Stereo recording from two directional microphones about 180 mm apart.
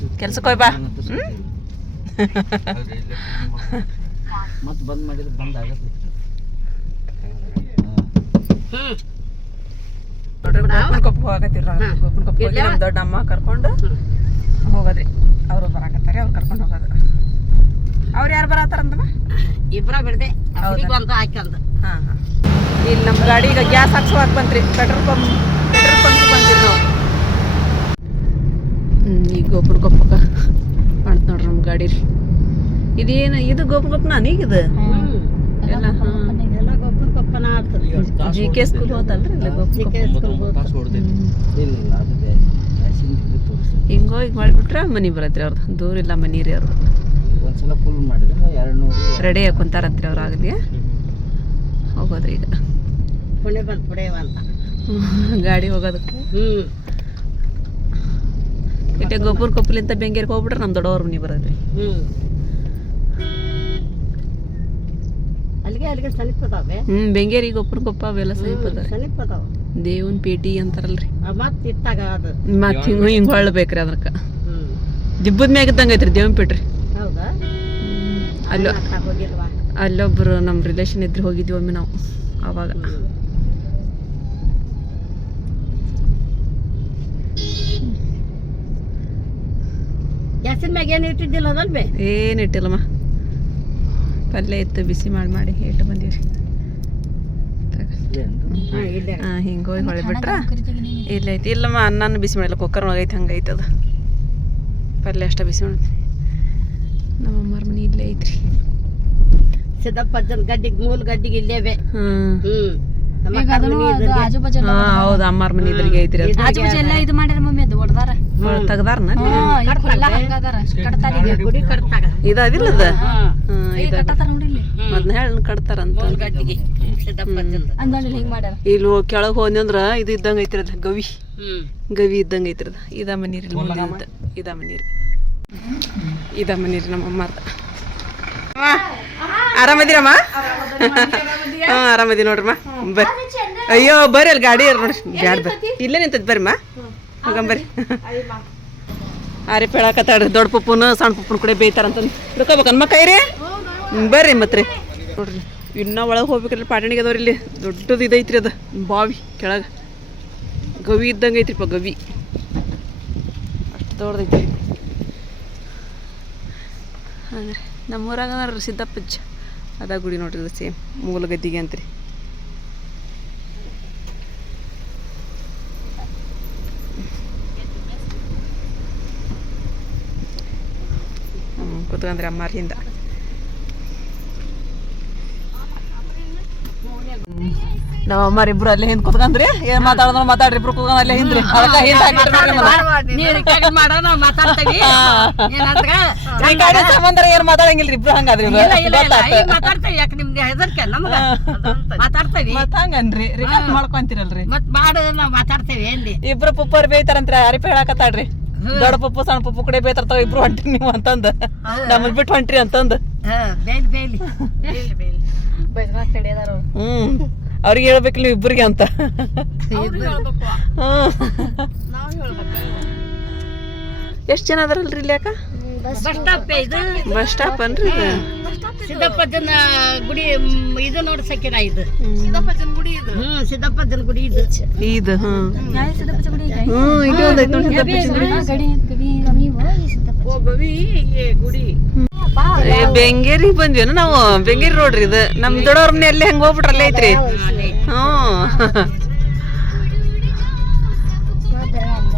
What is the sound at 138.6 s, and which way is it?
A man's voice, centre (ahead or behind).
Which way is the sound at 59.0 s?
5° right (ahead or behind).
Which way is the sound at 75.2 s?
5° left (ahead or behind).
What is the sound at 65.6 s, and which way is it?
Speech, 60° right (ahead or behind).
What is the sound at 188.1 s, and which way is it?
Speech, 15° left (ahead or behind).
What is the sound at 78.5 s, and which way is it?
Speech, 5° right (ahead or behind).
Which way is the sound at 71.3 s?
60° right (ahead or behind).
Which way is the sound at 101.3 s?
5° left (ahead or behind).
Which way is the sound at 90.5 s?
60° right (ahead or behind).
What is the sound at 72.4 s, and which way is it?
Speech, centre (ahead or behind).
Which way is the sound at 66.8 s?
5° right (ahead or behind).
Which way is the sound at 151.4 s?
35° left (ahead or behind).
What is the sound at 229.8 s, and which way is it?
Music, 45° left (ahead or behind).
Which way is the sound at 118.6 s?
10° left (ahead or behind).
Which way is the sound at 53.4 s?
65° right (ahead or behind).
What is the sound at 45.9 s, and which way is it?
Speech, 5° left (ahead or behind).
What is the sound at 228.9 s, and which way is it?
Speech, 50° left (ahead or behind).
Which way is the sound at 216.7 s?
30° left (ahead or behind).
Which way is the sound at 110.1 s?
60° right (ahead or behind).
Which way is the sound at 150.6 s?
10° left (ahead or behind).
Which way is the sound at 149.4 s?
25° left (ahead or behind).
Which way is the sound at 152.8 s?
20° left (ahead or behind).